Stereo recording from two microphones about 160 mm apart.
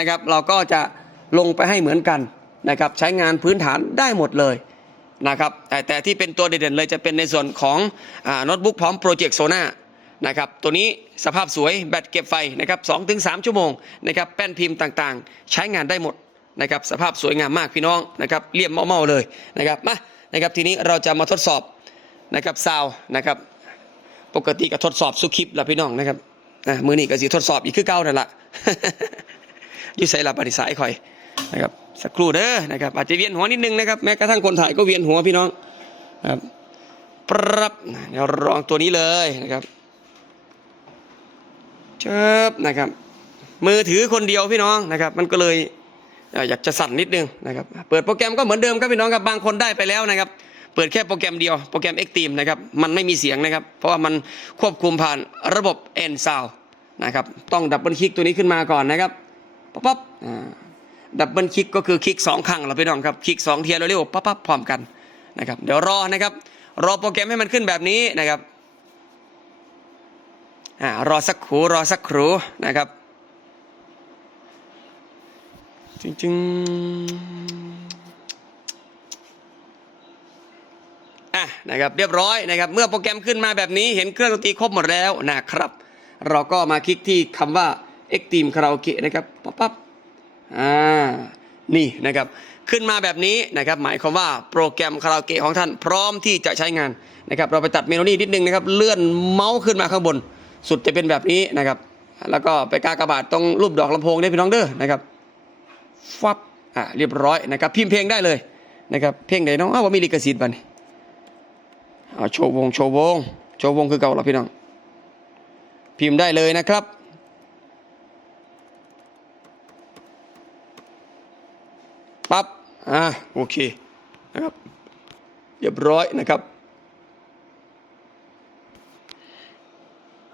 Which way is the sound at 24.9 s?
40° right (ahead or behind).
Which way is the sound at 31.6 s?
35° right (ahead or behind).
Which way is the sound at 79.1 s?
35° right (ahead or behind).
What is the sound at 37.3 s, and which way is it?
Speech, 5° right (ahead or behind).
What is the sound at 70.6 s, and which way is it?
Speech, 10° right (ahead or behind).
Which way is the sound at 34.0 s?
35° right (ahead or behind).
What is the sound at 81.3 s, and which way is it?
A man's voice, 15° right (ahead or behind).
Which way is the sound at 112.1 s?
Centre (ahead or behind).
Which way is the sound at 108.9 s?
Centre (ahead or behind).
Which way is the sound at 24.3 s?
25° right (ahead or behind).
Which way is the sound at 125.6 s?
Centre (ahead or behind).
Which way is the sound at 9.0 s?
5° right (ahead or behind).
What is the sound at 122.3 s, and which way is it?
A man's voice, 5° left (ahead or behind).